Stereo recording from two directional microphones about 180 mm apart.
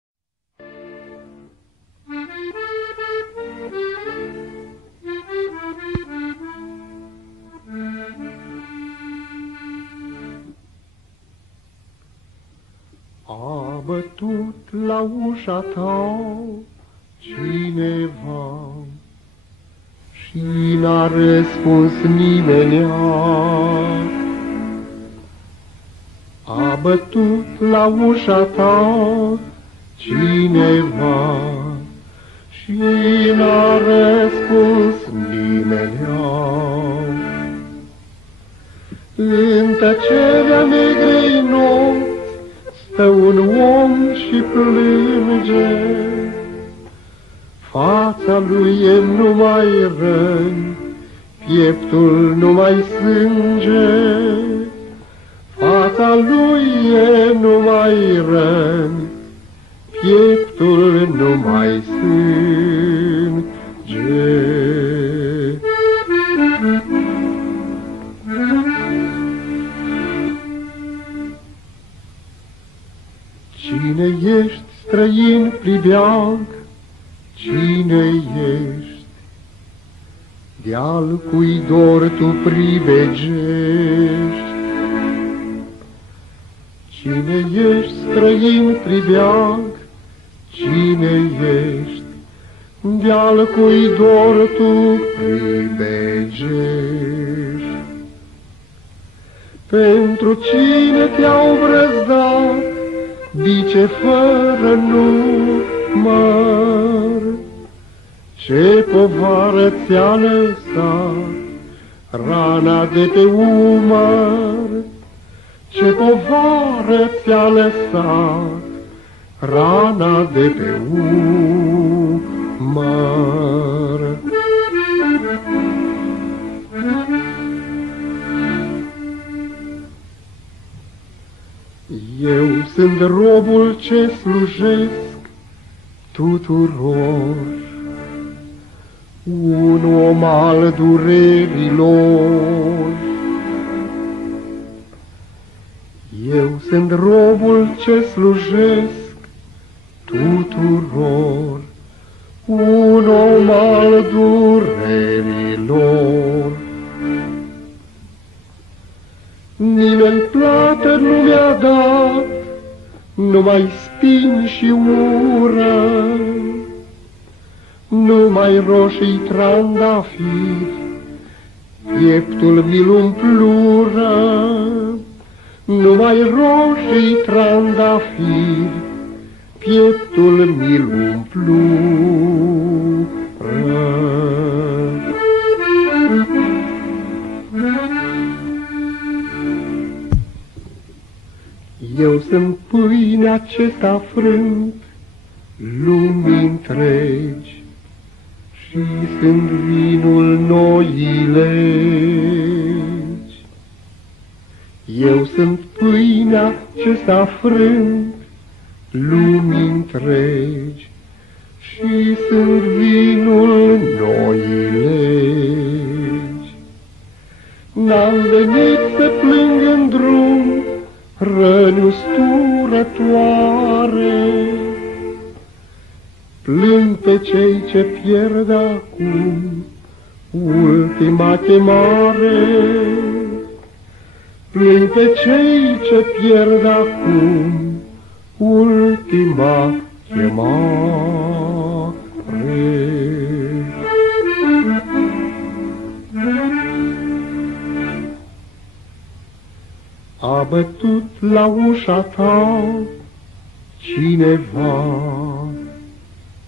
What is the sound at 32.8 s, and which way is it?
Music, 35° left (ahead or behind).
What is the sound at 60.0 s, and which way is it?
Music, 30° left (ahead or behind).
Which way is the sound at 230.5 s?
40° left (ahead or behind).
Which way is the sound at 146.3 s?
30° left (ahead or behind).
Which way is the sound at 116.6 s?
30° left (ahead or behind).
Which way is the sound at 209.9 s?
40° left (ahead or behind).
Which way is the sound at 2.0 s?
35° left (ahead or behind).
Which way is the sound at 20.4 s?
30° left (ahead or behind).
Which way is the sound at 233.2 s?
40° left (ahead or behind).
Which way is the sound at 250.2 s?
35° left (ahead or behind).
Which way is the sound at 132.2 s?
30° left (ahead or behind).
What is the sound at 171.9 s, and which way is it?
Music, 30° left (ahead or behind).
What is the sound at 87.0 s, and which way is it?
Music, 30° left (ahead or behind).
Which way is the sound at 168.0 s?
30° left (ahead or behind).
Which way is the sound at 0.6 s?
30° left (ahead or behind).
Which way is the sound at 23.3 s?
30° left (ahead or behind).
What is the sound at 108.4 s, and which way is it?
Music, 30° left (ahead or behind).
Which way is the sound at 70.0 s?
35° left (ahead or behind).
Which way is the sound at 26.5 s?
30° left (ahead or behind).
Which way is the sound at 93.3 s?
30° left (ahead or behind).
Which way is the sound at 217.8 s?
35° left (ahead or behind).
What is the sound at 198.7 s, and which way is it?
Music, 40° left (ahead or behind).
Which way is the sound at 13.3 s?
30° left (ahead or behind).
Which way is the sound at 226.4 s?
35° left (ahead or behind).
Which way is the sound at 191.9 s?
35° left (ahead or behind).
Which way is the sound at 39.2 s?
30° left (ahead or behind).